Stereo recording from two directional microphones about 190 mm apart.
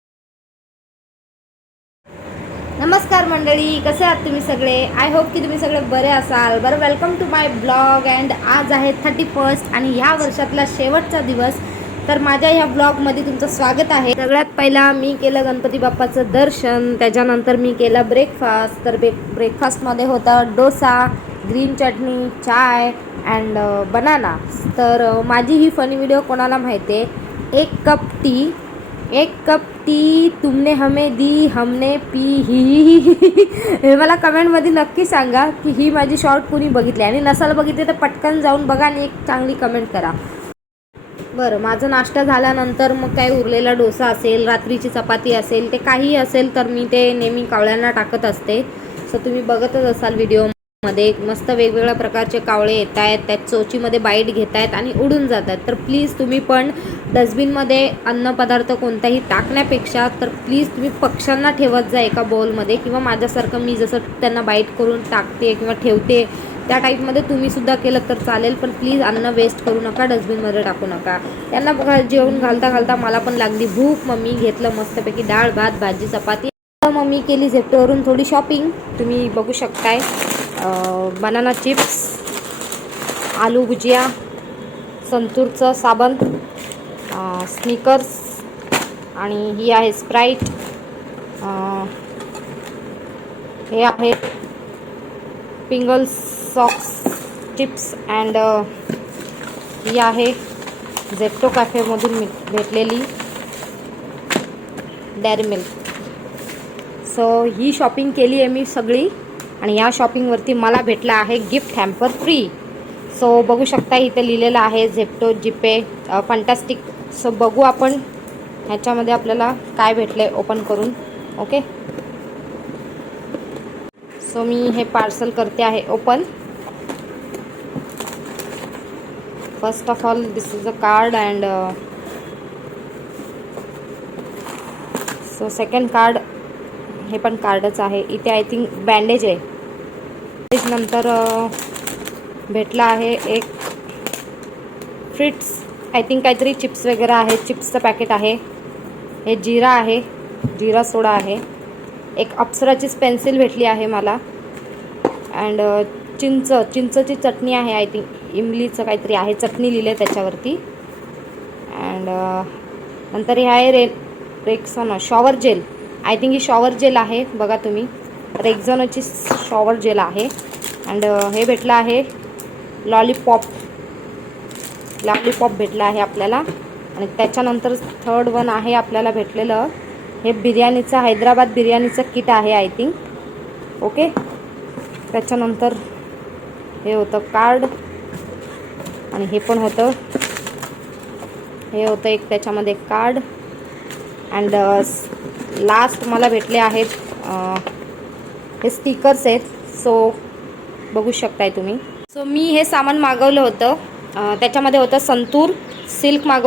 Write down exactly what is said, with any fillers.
नमस्कार मंडळी, कसे आहात तुम्ही सगळे? आय होप की तुम्ही सगळे बरे असाल. बरं, welcome to my blog. And आज आहे थर्टी फर्स्ट आणि ह्या वर्षातला शेवटचा दिवस. तर माझ्या ह्या ब्लॉगमध्ये तुमचं स्वागत आहे. सगळ्यात पहिला मी केलं गणपती बाप्पाचं दर्शन, त्याच्यानंतर मी केला ब्रेकफास्ट. तर ब्रेक ब्रेकफास्टमध्ये होता dosa, green chutney, chai and banana. तर माझी ही फनी व्हिडिओ कोणाला माहिती आहे? एक कप टी एक कप टी तुमने हमें दी, हमने पी ही. हे मला कमेंटमध्ये नक्की सांगा की ही माझी शॉर्ट कुणी बघितली, आणि नसाल बघितली तर पटकन जाऊन बघा आणि एक चांगली कमेंट करा. बरं, माझा नाश्ता झाल्यानंतर मग काय उरलेला डोसा असेल, रात्रीची चपाती असेल, ते काही असेल तर मी ते नेहमी कावळ्यांना टाकत असते. सो तुम्ही बघतच असाल व्हिडिओमध्ये, मस्त वेगवेगळ्या प्रकारचे कावळे येत आहेत, त्यात चोचीमध्ये बाईट घेत आहेत आणि उडून जातात. तर प्लीज तुम्ही पण डस्टबिनमध्ये अन्नपदार्थ कोणताही टाकण्यापेक्षा तर प्लीज तुम्ही पक्ष्यांना ठेवत जा एका बॉलमध्ये, किंवा माझ्यासारखं मी जसं त्यांना बाईट करून टाकते किंवा ठेवते त्या टाईपमध्ये तुम्हीसुद्धा केलं तर चालेल. पण प्लीज अन्न वेस्ट करू नका, डस्टबिनमध्ये टाकू नका. त्यांना बघा जेवण घालता घालता मला पण लागली भूक. मम्मी घेतलं मस्तपैकी डाळ भात भाजी चपाती. मम्मी केली झेप्टोवरून थोडी शॉपिंग. तुम्ही बघू शकताय बनाना चिप्स, आलू भुजिया, संतूरचं साबण, स्निकर्स, आणि ही आहे स्प्राईट. हे आहे पिंगल्स सॉक्स चिप्स. अँड ही आहे झेप्टो कॅफेमधून भेटलेली डेअरी मिल्क. सो ही शॉपिंग केली आहे मी सगळी, आणि या शॉपिंगवरती मला भेटला आहे गिफ्ट हॅम्पर फ्री. सो बघू शकता इथे लिहिलेलं आहे झेप्टो जीपे फंटॅस्टिक. सो बघू आपण ह्याच्यामध्ये आपल्याला काय भेटलं आहे ओपन करून. ओके, सो मी हे पार्सल करते आहे open. First of all this is a card, and so second card, हे पण कार्डच आहे. इथे आय थिंक बँडेज आहे. नंतर भेटला आहे एक फ्रिट्स, आय थिंक काहीतरी चिप्स वगैरे आहे, चिप्सचं पॅकेट आहे. हे जिरा आहे, जिरा सोडा आहे. एक अप्सराचीच पेन्सिल भेटली आहे मला. अँड चिंच चिंचची चटणी आहे, आय थिंक इमलीचं काहीतरी आहे, चटणी लिहिलं आहे त्याच्यावरती. अँड नंतर हे आहे रे रेक्सॉन shower gel. I think he shower gel आहे, बघा तुम्ही, रेक्झॉनची शॉवर जेल आहे. अँड हे भेटलं आहे लॉलीपॉप लॉलीपॉप भेटला आहे आपल्याला. आणि त्याच्यानंतर थर्ड वन आहे आपल्याला भेटलेलं हे बिर्याणीचं, हैदराबाद बिर्याणीचं किट आहे आय थिंक. ओके, त्याच्यानंतर हे होतं कार्ड, आणि हे पण होतं हे होतं एक त्याच्यामध्ये कार्ड. अँड लास्ट मला भेटले आहेत हे स्टिकर्स आहेत. सो बघू शकताय तुम्ही. सो मी हे सामान मागवलं होतं, त्याच्यामध्ये होतं संतूर सिल्क मागव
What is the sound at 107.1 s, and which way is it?
A woman's voice, 10° right (ahead or behind).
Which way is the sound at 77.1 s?
15° left (ahead or behind).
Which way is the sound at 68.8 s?
10° left (ahead or behind).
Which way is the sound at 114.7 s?
Centre (ahead or behind).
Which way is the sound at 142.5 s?
5° right (ahead or behind).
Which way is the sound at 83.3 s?
5° right (ahead or behind).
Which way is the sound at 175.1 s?
5° right (ahead or behind).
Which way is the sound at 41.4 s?
15° left (ahead or behind).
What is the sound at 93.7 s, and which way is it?
A woman's voice, 5° right (ahead or behind).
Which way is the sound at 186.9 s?
10° right (ahead or behind).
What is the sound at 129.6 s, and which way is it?
A woman's voice, 5° right (ahead or behind).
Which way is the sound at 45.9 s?
10° left (ahead or behind).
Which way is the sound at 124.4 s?
Centre (ahead or behind).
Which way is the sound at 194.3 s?
10° right (ahead or behind).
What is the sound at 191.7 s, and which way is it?
Speech, 10° right (ahead or behind).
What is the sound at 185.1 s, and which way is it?
Speech, 10° right (ahead or behind).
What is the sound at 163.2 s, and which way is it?
A woman's voice, 5° right (ahead or behind).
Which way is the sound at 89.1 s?
5° right (ahead or behind).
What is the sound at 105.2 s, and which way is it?
A woman's voice, centre (ahead or behind).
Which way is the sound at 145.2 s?
5° right (ahead or behind).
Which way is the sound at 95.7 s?
5° right (ahead or behind).